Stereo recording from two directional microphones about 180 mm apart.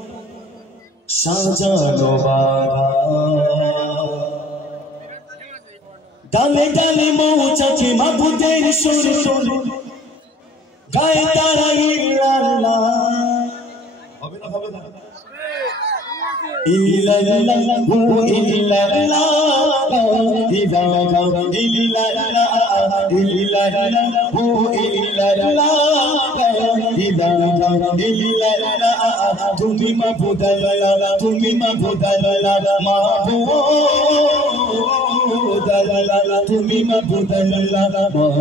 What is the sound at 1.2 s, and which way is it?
Music, 35° left (ahead or behind).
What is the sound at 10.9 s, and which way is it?
Speech, 35° left (ahead or behind).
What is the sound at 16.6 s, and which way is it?
Music, 35° left (ahead or behind).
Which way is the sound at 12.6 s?
35° left (ahead or behind).